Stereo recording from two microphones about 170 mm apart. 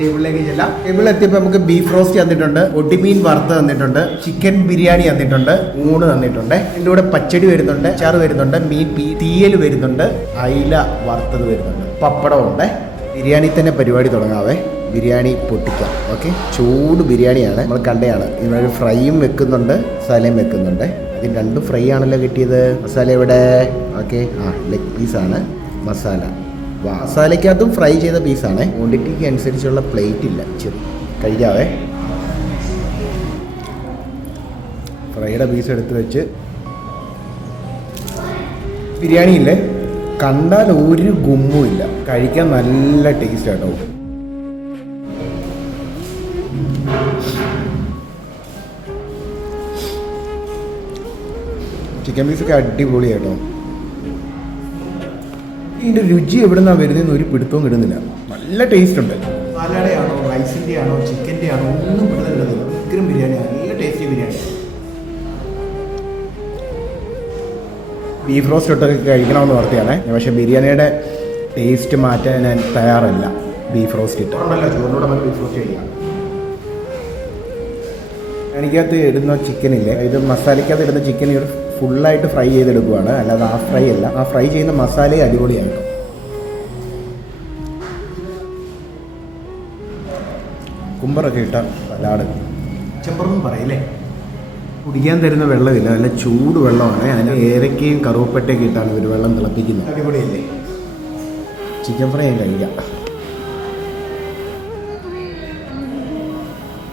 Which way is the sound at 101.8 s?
20° left (ahead or behind).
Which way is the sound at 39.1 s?
5° left (ahead or behind).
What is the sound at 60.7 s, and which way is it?
Speech, centre (ahead or behind).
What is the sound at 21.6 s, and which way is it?
Speech, 5° left (ahead or behind).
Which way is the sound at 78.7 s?
10° left (ahead or behind).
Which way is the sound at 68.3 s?
10° left (ahead or behind).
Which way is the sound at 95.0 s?
10° left (ahead or behind).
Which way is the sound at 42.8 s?
15° left (ahead or behind).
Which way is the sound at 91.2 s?
10° left (ahead or behind).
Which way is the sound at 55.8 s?
10° left (ahead or behind).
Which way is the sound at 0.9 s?
5° right (ahead or behind).